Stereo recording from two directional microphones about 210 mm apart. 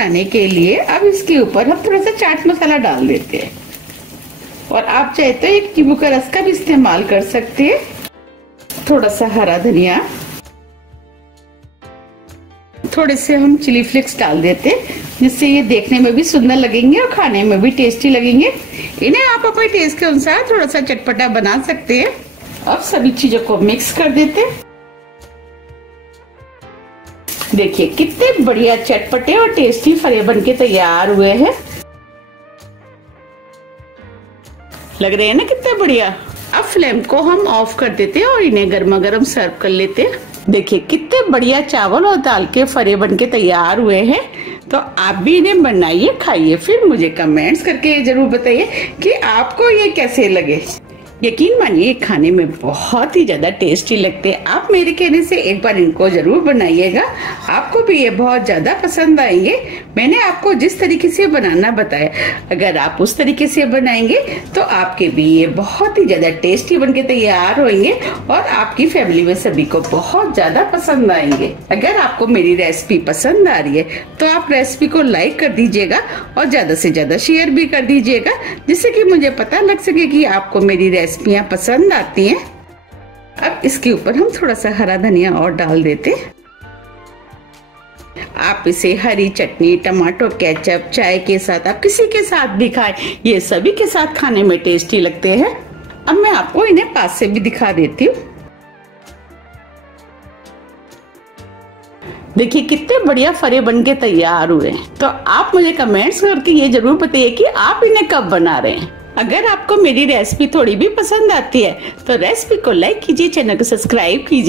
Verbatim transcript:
बनाने के लिए अब इसके ऊपर हम थोड़ा सा चाट मसाला डाल देते हैं और आप चाहे तो एक नींबू का रस का भी इस्तेमाल कर सकते हैं। थोड़ा सा हरा धनिया, थोड़े से हम चिली फ्लेक्स डाल देते हैं जिससे ये देखने में भी सुंदर लगेंगे और खाने में भी टेस्टी लगेंगे। इन्हें आप अपने टेस्ट के अनुसार थोड़ा सा चटपटा बना सकते हैं। अब सभी चीजों को मिक्स कर देते हैं। देखिए कितने बढ़िया चटपटे और टेस्टी फरे बन के तैयार हुए हैं। लग रहे हैं ना कितना बढ़िया। अब फ्लेम को हम ऑफ कर देते हैं और इन्हें गर्मा गर्म सर्व कर लेते हैं। देखिए कितने बढ़िया चावल और दाल के फरे बन के तैयार हुए हैं। तो आप भी इन्हें बनाइए, खाइए, फिर मुझे कमेंट्स करके जरूर बताइए कि आपको ये कैसे लगे। यकीन मानिए खाने में बहुत ही ज्यादा टेस्टी लगते हैं। आप मेरे कहने से एक बार इनको जरूर बनाइएगा, आपको भी ये बहुत ज्यादा पसंद आएंगे। मैंने आपको जिस तरीके से बनाना बताया, अगर आप उस तरीके से बनाएंगे तो आपके भी ये बहुत ही ज्यादा टेस्टी बनके तैयार होंगे और आपकी फैमिली में सभी को बहुत ज्यादा पसंद आएंगे। अगर आपको मेरी रेसिपी पसंद आ रही है तो आप रेसिपी को लाइक कर दीजिएगा और ज्यादा से ज्यादा शेयर भी कर दीजिएगा, जिससे कि मुझे पता लग सके कि आपको मेरी रेसिपियां पसंद आती हैं। अब इसके ऊपर हम थोड़ा सा हरा धनिया और डाल देते हैं। आप इसे हरी चटनी, टमाटो केचप, चाय के साथ, आप किसी के साथ भी खाएं, ये सभी के साथ खाने में टेस्टी लगते हैं। अब मैं आपको इन्हें पास से भी दिखा देती हूँ। देखिए कितने बढ़िया फरे बन के तैयार हुए। तो आप मुझे कमेंट्स करके ये जरूर बताइए कि आप इन्हें कब बना रहे हैं। अगर आपको मेरी रेसिपी थोड़ी भी पसंद आती है तो रेसिपी को लाइक कीजिए, चैनल को सब्सक्राइब कीजिए।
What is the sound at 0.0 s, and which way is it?
A woman's voice, 50° right (ahead or behind).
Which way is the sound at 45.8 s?
25° right (ahead or behind).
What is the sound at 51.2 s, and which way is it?
A woman's voice, 35° right (ahead or behind).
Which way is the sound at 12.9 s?
50° right (ahead or behind).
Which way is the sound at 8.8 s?
40° right (ahead or behind).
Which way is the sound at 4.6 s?
40° right (ahead or behind).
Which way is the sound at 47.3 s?
45° right (ahead or behind).